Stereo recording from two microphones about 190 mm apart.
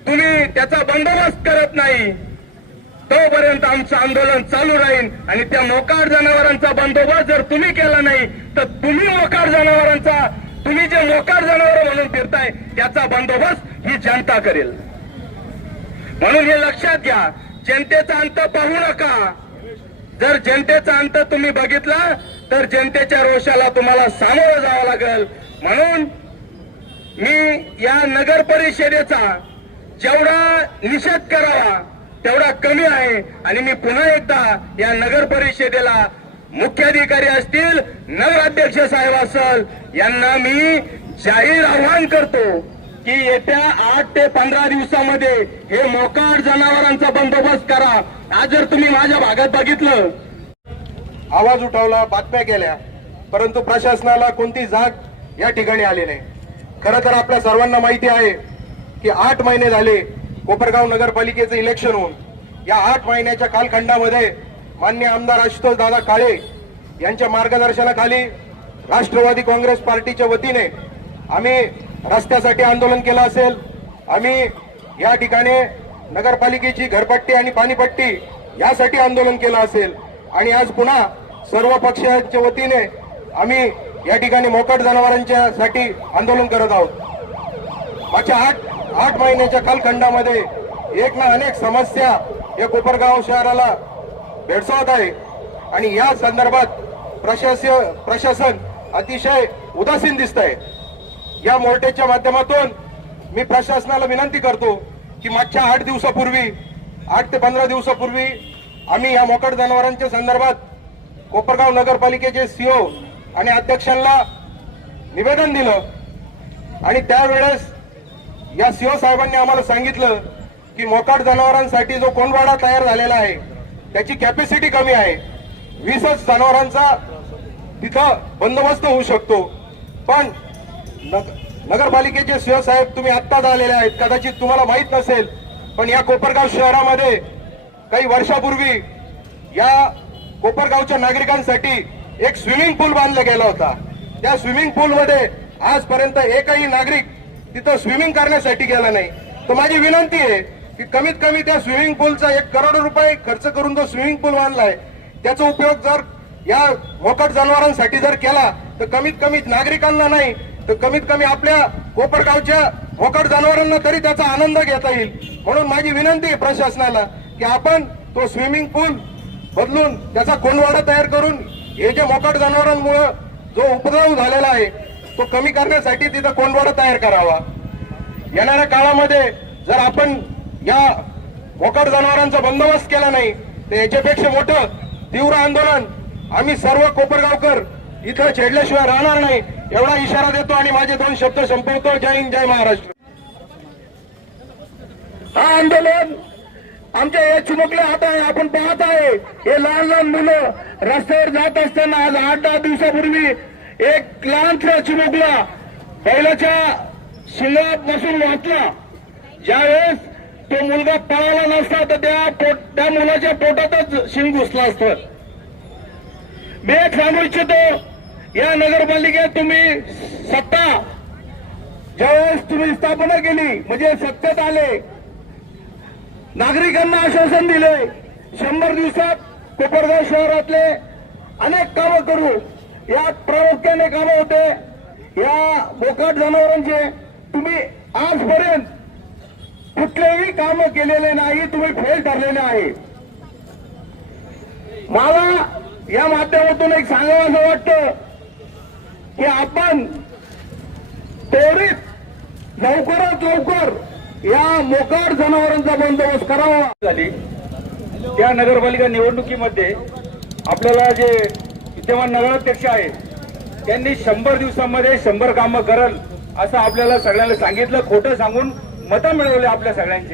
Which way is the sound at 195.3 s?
50° left (ahead or behind).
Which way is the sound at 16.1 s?
60° left (ahead or behind).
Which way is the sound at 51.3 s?
40° left (ahead or behind).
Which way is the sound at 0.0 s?
60° left (ahead or behind).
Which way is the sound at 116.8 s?
40° left (ahead or behind).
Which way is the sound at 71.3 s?
40° left (ahead or behind).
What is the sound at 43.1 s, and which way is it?
Speech, 40° left (ahead or behind).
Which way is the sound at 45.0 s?
60° left (ahead or behind).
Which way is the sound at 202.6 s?
40° left (ahead or behind).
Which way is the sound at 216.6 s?
40° left (ahead or behind).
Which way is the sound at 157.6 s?
45° left (ahead or behind).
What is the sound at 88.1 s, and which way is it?
Ambulance, 40° left (ahead or behind).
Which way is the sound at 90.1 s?
45° left (ahead or behind).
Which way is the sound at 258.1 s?
40° left (ahead or behind).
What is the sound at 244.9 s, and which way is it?
A man's voice, 35° left (ahead or behind).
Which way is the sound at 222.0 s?
40° left (ahead or behind).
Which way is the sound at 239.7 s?
40° left (ahead or behind).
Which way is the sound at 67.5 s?
45° left (ahead or behind).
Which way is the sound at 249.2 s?
40° left (ahead or behind).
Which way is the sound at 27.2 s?
60° left (ahead or behind).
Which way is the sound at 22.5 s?
60° left (ahead or behind).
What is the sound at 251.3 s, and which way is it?
A man's voice, 40° left (ahead or behind).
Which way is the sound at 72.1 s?
40° left (ahead or behind).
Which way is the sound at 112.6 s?
40° left (ahead or behind).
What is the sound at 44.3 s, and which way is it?
A man's voice, 55° left (ahead or behind).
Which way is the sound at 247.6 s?
40° left (ahead or behind).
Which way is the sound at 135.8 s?
40° left (ahead or behind).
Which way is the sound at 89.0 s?
40° left (ahead or behind).